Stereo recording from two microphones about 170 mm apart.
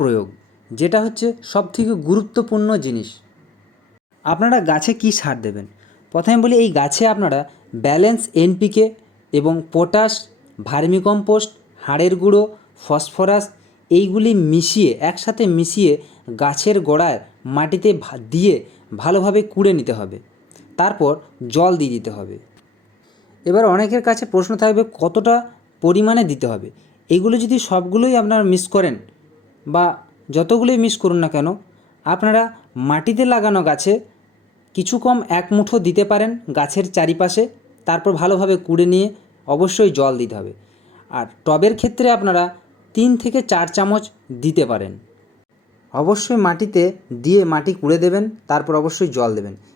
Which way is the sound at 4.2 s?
40° left (ahead or behind).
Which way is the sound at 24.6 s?
35° left (ahead or behind).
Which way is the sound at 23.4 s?
25° left (ahead or behind).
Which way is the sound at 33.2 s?
40° left (ahead or behind).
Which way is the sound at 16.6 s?
35° left (ahead or behind).